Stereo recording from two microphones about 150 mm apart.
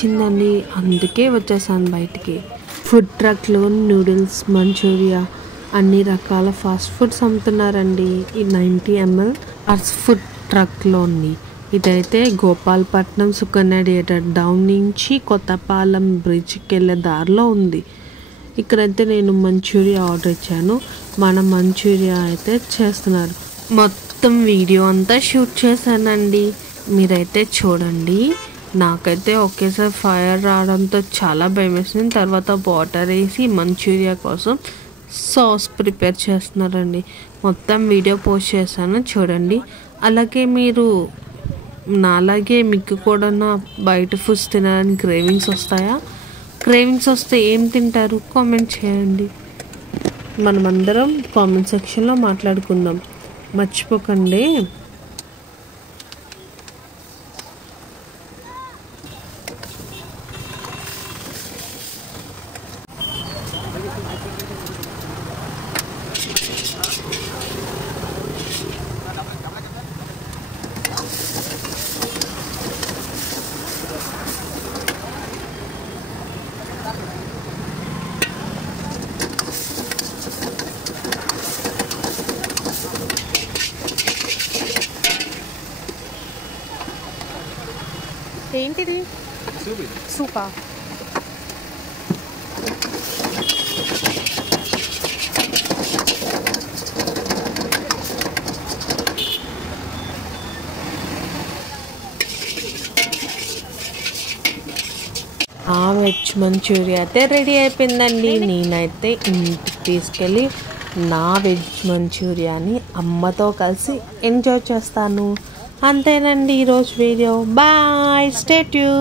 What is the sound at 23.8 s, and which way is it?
Speech, 80° right.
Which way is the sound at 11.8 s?
60° right (ahead or behind).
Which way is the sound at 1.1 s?
70° right (ahead or behind).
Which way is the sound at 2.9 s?
50° right (ahead or behind).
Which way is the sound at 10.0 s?
75° right (ahead or behind).